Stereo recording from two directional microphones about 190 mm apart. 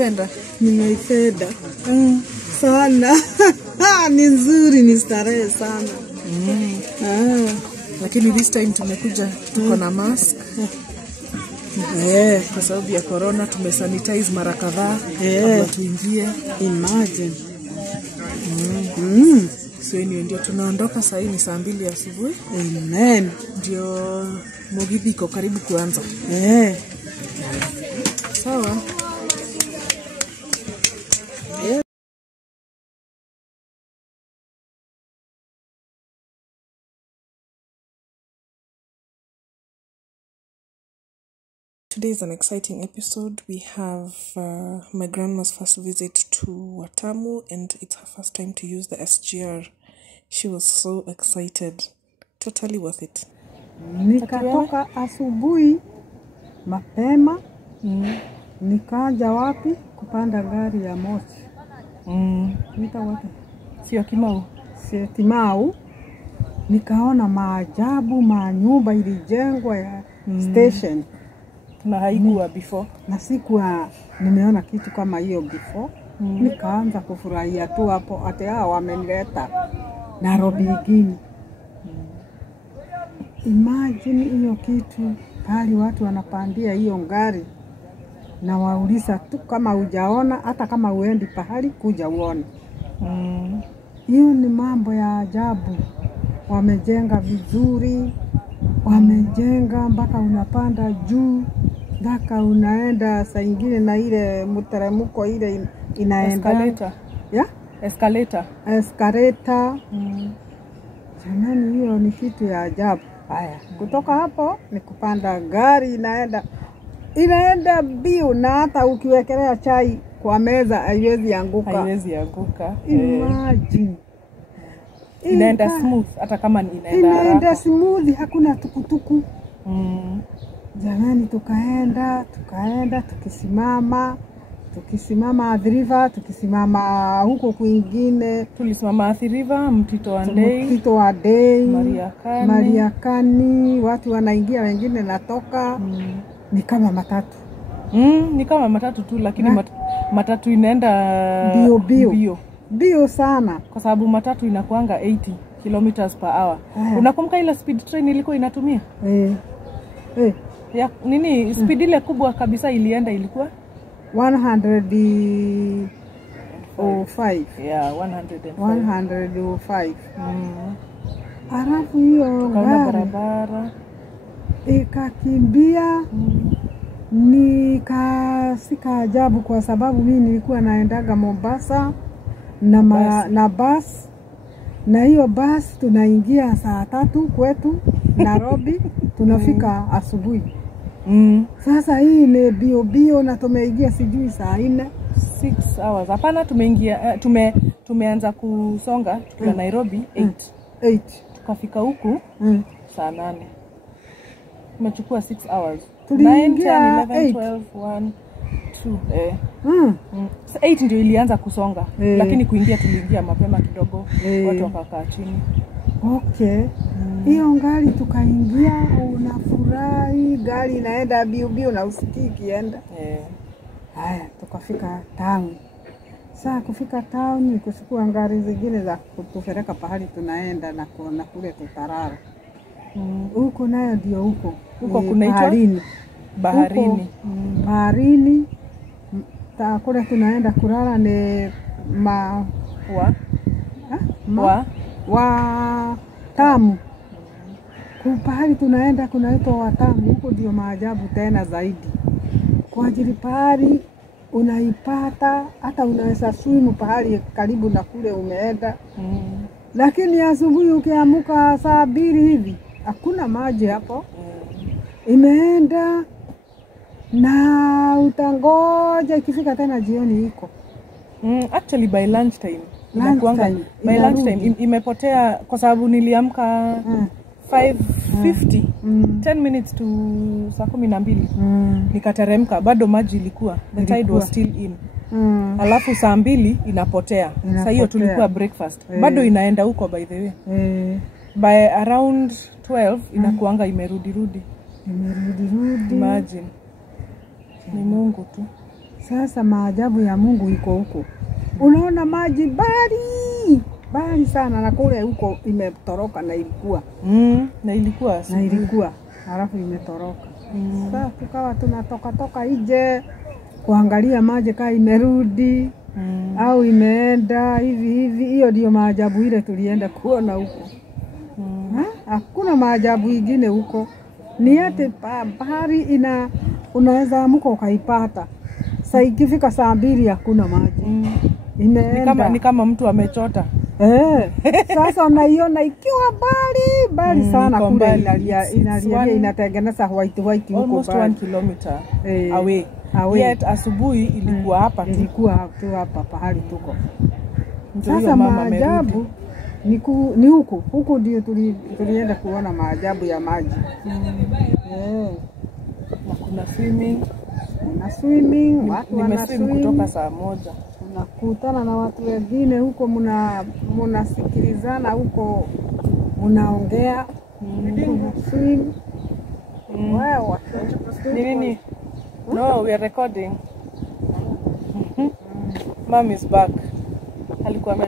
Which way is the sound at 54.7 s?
15° left (ahead or behind).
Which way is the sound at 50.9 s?
40° right (ahead or behind).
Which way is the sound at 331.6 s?
10° left (ahead or behind).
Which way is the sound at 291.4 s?
15° right (ahead or behind).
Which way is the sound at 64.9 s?
10° left (ahead or behind).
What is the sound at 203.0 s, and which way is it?
Speech, 10° right (ahead or behind).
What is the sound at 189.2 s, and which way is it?
Speech, 10° left (ahead or behind).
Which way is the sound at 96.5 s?
15° left (ahead or behind).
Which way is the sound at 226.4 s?
10° left (ahead or behind).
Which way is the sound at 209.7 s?
10° left (ahead or behind).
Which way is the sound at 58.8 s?
15° left (ahead or behind).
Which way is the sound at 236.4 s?
10° right (ahead or behind).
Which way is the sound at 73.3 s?
15° left (ahead or behind).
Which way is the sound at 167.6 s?
10° right (ahead or behind).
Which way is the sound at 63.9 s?
10° right (ahead or behind).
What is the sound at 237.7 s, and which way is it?
Speech, 10° left (ahead or behind).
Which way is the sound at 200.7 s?
10° left (ahead or behind).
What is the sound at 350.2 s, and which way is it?
A child's voice, 15° left (ahead or behind).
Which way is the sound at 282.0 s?
15° right (ahead or behind).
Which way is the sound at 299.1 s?
15° left (ahead or behind).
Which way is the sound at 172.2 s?
Centre (ahead or behind).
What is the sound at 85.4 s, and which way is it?
Speech, 15° left (ahead or behind).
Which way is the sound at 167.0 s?
10° left (ahead or behind).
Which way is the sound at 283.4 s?
10° right (ahead or behind).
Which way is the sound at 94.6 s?
15° left (ahead or behind).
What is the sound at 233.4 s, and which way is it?
Speech, 10° left (ahead or behind).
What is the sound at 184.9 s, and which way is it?
A woman's voice, 10° left (ahead or behind).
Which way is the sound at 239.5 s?
15° left (ahead or behind).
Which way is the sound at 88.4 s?
15° left (ahead or behind).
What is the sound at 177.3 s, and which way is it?
A woman's voice, 10° left (ahead or behind).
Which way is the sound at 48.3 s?
40° right (ahead or behind).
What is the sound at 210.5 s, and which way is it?
Speech, 10° right (ahead or behind).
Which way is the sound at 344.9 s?
15° left (ahead or behind).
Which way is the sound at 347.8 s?
15° left (ahead or behind).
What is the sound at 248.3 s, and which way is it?
Speech, 15° left (ahead or behind).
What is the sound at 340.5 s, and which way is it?
A woman's voice, 15° right (ahead or behind).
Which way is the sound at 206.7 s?
10° left (ahead or behind).